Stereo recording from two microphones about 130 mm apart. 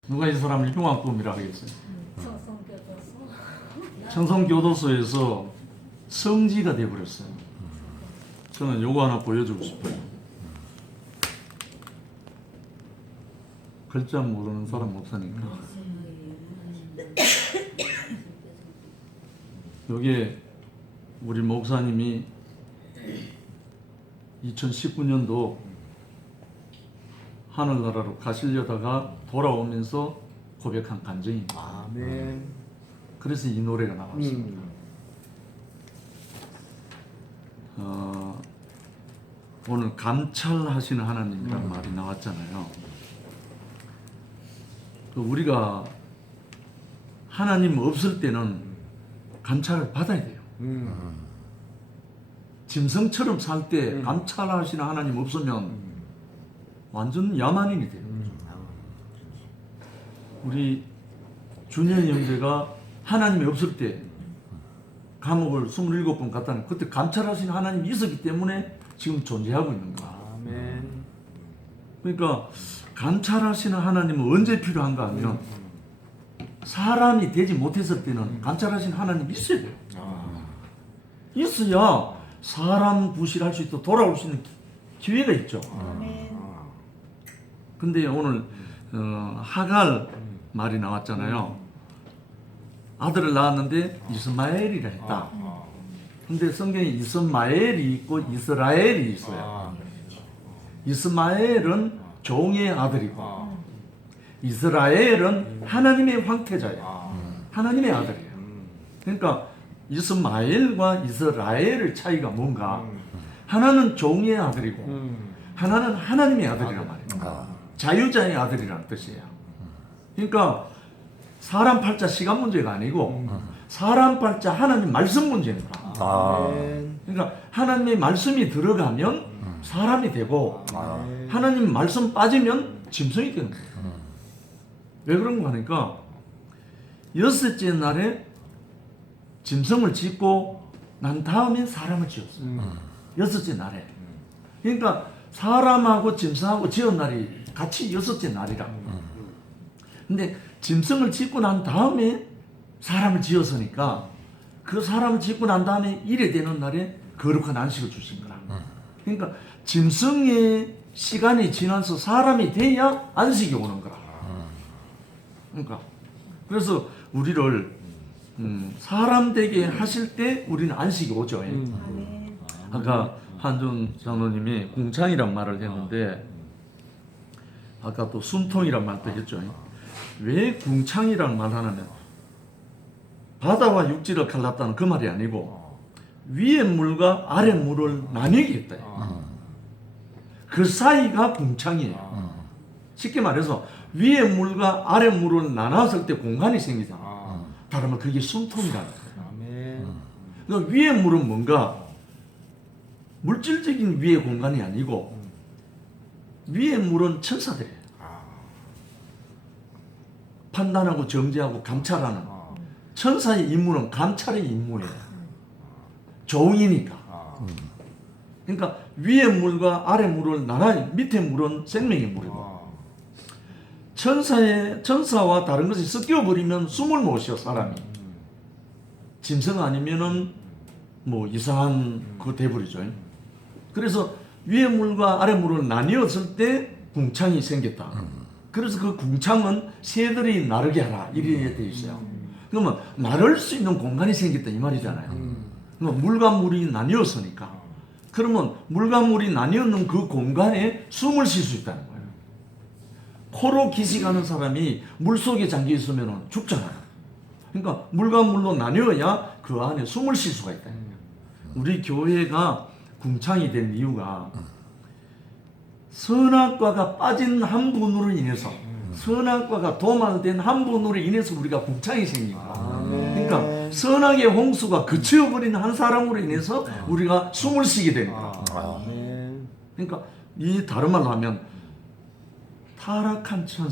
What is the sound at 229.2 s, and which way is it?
A man's voice, 5° left (ahead or behind).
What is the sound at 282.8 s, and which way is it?
A man's voice, 5° left (ahead or behind).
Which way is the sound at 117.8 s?
10° left (ahead or behind).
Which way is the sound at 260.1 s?
10° left (ahead or behind).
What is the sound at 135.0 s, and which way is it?
A man's voice, 10° left (ahead or behind).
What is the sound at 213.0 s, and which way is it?
A man's voice, 5° left (ahead or behind).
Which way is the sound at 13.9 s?
5° right (ahead or behind).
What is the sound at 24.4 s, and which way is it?
Speech, 10° left (ahead or behind).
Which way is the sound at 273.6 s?
5° left (ahead or behind).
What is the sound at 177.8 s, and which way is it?
Speech, 10° left (ahead or behind).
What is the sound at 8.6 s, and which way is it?
Speech, centre (ahead or behind).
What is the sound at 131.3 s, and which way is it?
A man's voice, 10° left (ahead or behind).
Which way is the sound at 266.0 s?
5° left (ahead or behind).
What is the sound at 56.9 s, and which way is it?
A man's voice, 10° left (ahead or behind).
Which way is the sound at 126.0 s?
25° right (ahead or behind).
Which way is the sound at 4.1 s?
10° left (ahead or behind).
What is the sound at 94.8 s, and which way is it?
Speech, 15° left (ahead or behind).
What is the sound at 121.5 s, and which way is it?
A man's voice, 5° left (ahead or behind).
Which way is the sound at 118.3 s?
10° left (ahead or behind).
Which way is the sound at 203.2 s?
5° left (ahead or behind).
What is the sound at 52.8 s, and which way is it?
A man's voice, 10° left (ahead or behind).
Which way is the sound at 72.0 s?
10° left (ahead or behind).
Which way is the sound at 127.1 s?
10° left (ahead or behind).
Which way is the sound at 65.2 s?
15° left (ahead or behind).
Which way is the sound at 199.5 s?
10° left (ahead or behind).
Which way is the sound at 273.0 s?
25° left (ahead or behind).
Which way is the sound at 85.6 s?
55° left (ahead or behind).